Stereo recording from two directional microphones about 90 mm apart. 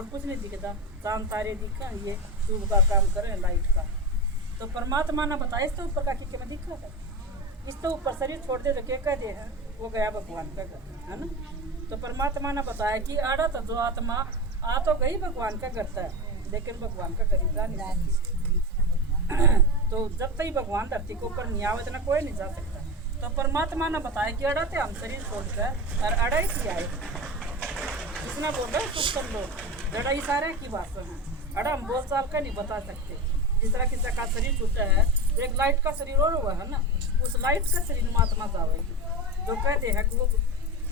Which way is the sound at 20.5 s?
30° right (ahead or behind).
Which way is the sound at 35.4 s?
30° right (ahead or behind).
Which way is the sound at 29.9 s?
35° right (ahead or behind).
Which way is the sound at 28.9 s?
70° right (ahead or behind).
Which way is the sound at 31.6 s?
30° right (ahead or behind).